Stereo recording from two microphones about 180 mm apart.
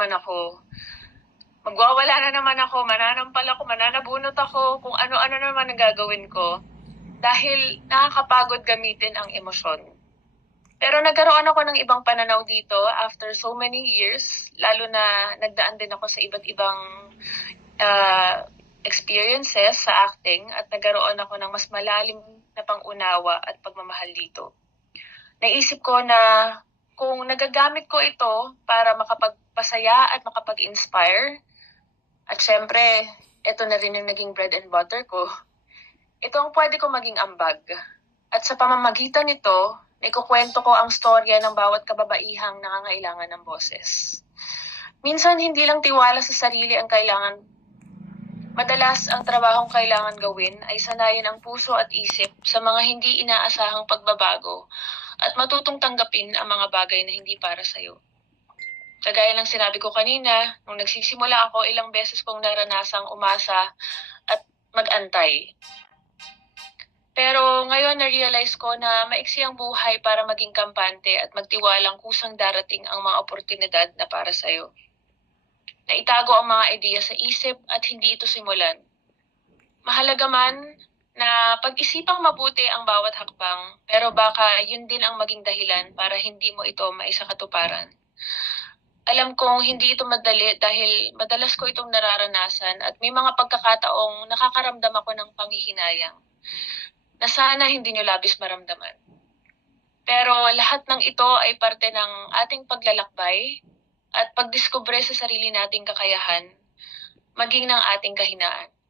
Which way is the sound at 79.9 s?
15° left (ahead or behind).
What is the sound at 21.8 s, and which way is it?
A woman's voice, 15° left (ahead or behind).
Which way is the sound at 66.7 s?
15° left (ahead or behind).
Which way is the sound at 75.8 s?
15° left (ahead or behind).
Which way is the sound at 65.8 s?
30° left (ahead or behind).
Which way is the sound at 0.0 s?
15° left (ahead or behind).